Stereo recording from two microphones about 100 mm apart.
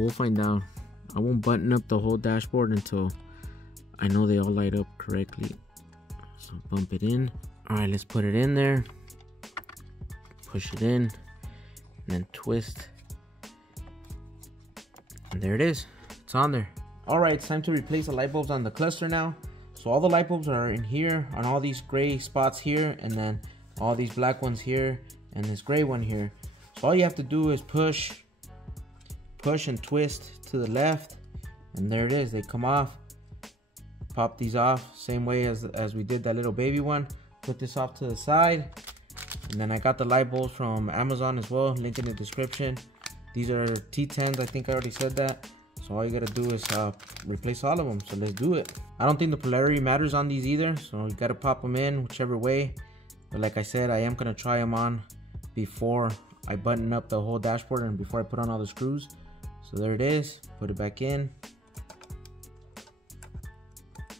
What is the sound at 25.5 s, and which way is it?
Speech, 55° right (ahead or behind).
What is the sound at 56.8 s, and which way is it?
Speech, 90° right.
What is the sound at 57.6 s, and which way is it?
Speech, 65° right (ahead or behind).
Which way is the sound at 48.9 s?
75° right (ahead or behind).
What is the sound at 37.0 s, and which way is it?
Music, centre (ahead or behind).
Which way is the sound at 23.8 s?
60° right (ahead or behind).